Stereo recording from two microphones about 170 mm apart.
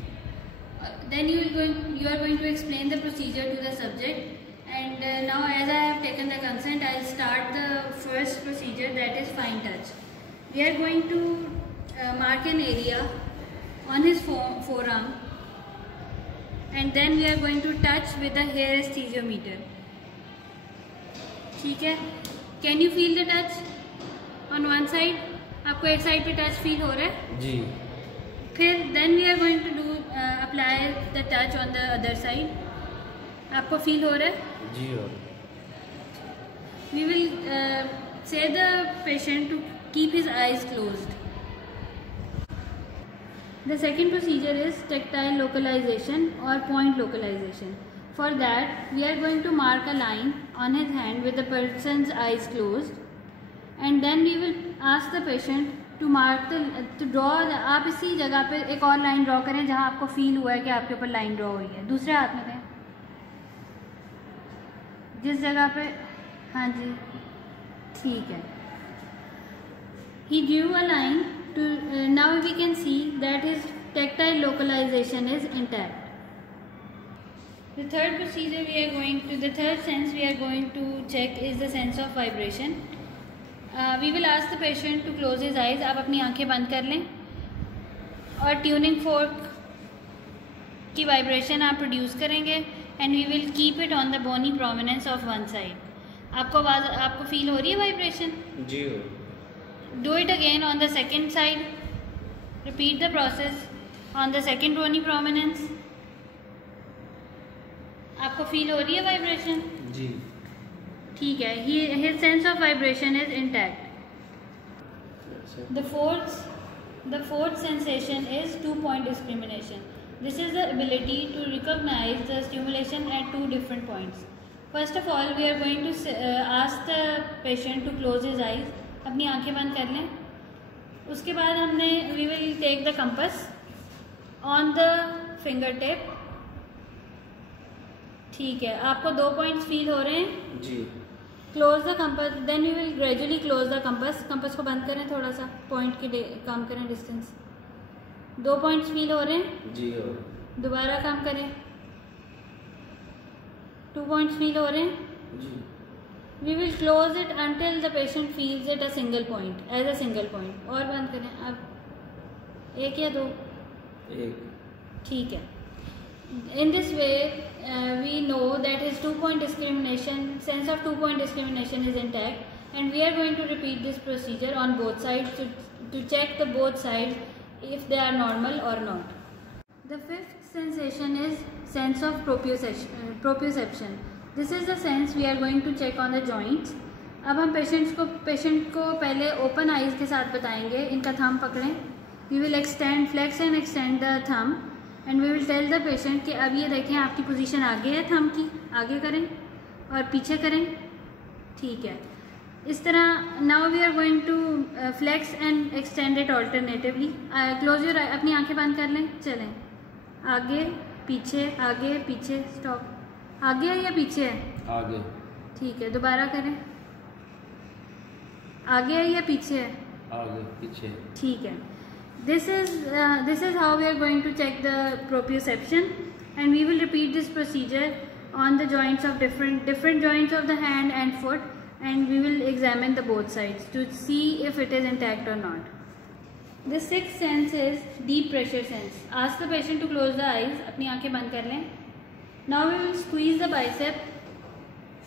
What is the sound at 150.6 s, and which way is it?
A woman's voice, 25° right (ahead or behind).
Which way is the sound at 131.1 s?
40° right (ahead or behind).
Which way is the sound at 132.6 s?
40° right (ahead or behind).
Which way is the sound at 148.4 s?
25° right (ahead or behind).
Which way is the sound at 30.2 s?
80° right.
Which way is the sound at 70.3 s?
25° left (ahead or behind).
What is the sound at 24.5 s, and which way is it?
A woman's voice, 60° right (ahead or behind).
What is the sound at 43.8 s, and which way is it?
A woman's voice, 25° left (ahead or behind).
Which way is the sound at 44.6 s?
25° left (ahead or behind).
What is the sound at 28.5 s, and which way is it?
A woman's voice, 65° right (ahead or behind).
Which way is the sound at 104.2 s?
40° right (ahead or behind).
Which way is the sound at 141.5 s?
25° right (ahead or behind).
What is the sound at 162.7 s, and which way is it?
A woman's voice, 25° right (ahead or behind).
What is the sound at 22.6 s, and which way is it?
A woman's voice, 65° right (ahead or behind).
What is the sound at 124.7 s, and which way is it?
A woman's voice, 40° right (ahead or behind).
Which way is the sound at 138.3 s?
40° right (ahead or behind).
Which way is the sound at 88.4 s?
60° right (ahead or behind).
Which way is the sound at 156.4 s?
25° right (ahead or behind).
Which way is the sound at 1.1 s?
70° right (ahead or behind).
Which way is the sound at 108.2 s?
50° right (ahead or behind).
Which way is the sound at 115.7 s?
35° right (ahead or behind).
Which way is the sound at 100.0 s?
50° right (ahead or behind).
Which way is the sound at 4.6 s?
65° right (ahead or behind).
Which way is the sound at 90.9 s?
55° right (ahead or behind).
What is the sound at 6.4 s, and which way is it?
A woman's voice, 65° right (ahead or behind).